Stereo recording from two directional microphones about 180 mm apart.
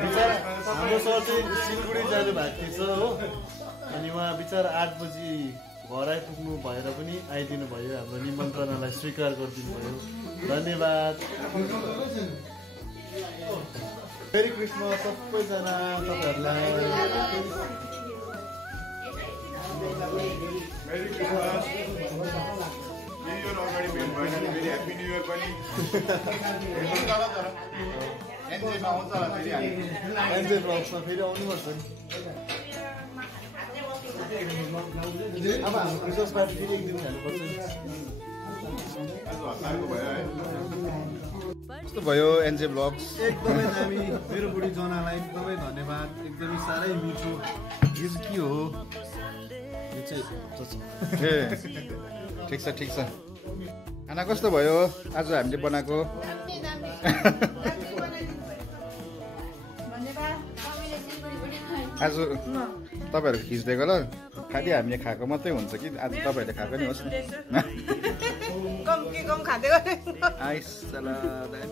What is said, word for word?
हाम्रो सर चाहिँ सिलगढी जानु भएको थिएछ हो अनि उहाँ बिचारा आठ बजी घर आइपुग्नु भएर पनि आइदिनु भयो हाम्रो निमन्त्रणालाई स्वीकार गरिदिनु भयो धन्यवाद मेरी क्रिसमस सबैजना तपाईहरुलाई मेरी क्रिसमस न्यू इयर अगाडि भेट भएन भने फेरि ह्यापी न्यू इयर पनि हेर्नु जाला तर एन्जयमा आउँछ होला फेरि हामी एन्जय ब्लग्समा फेरि आउनुपर्छ नि अब हाम्रो क्रिसमस पार्टी फेरि एक दिन खानुपर्छ नि कस्तो भयो एन्जे ब्लग्स एकदमै दामी मेरो बुढी जनालाई एकदमै धन्यवाद एकदमै साह्रै मिठो यो के हो यो चाहिँ ए ठीक छ ठीक छ खाना कस्तो भयो आज हामीले बनाएको आज तपाईहरुको खिच्दैको ल खाली हामीले खाएको मात्रै हुन्छ कि आज तपाईहरुले खाएको नि होस् न कम के कम खादै गरे आइस चला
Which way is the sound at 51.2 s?
Centre (ahead or behind).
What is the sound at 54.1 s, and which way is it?
Speech, centre (ahead or behind).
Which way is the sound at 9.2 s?
10° right (ahead or behind).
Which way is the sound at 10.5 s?
15° right (ahead or behind).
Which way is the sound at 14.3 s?
20° right (ahead or behind).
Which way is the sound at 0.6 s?
Centre (ahead or behind).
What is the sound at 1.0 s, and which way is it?
A man's voice, 15° right (ahead or behind).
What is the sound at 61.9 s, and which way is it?
Speech, 5° left (ahead or behind).